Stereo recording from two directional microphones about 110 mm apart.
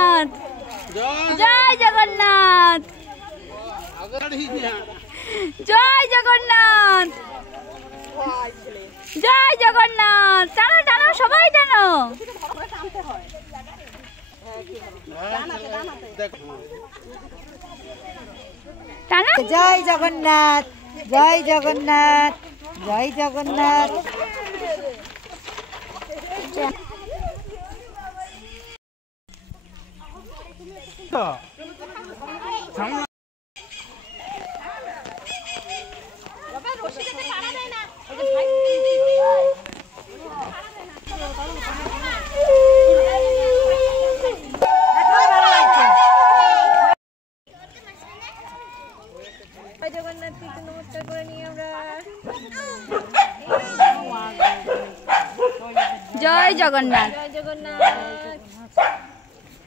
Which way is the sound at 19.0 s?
15° left (ahead or behind).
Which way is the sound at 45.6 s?
15° right (ahead or behind).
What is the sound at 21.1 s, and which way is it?
Speech, 35° left (ahead or behind).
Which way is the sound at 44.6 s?
20° left (ahead or behind).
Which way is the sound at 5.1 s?
20° left (ahead or behind).